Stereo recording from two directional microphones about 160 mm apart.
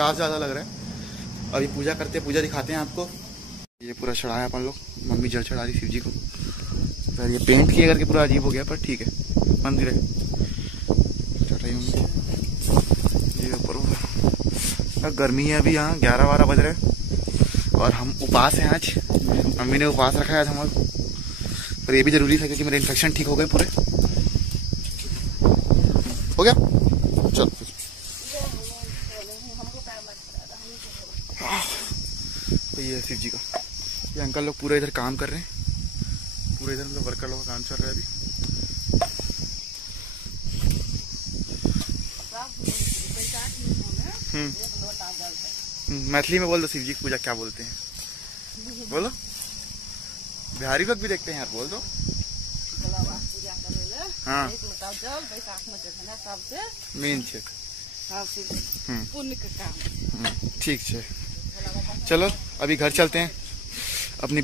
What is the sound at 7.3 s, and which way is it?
Speech, 30° right (ahead or behind).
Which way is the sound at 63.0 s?
15° right (ahead or behind).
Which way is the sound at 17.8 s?
5° right (ahead or behind).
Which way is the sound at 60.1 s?
10° right (ahead or behind).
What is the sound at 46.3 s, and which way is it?
Cricket, 15° right (ahead or behind).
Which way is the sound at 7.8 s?
5° right (ahead or behind).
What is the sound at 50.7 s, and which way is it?
Cricket, 15° right (ahead or behind).